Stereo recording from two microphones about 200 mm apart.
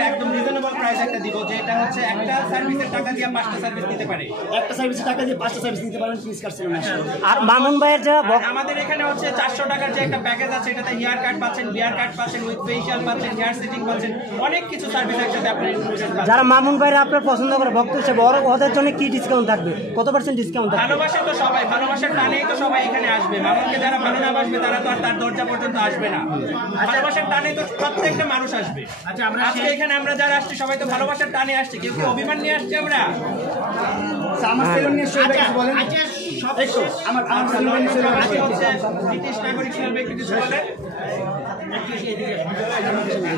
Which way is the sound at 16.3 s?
15° right (ahead or behind).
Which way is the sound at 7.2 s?
15° right (ahead or behind).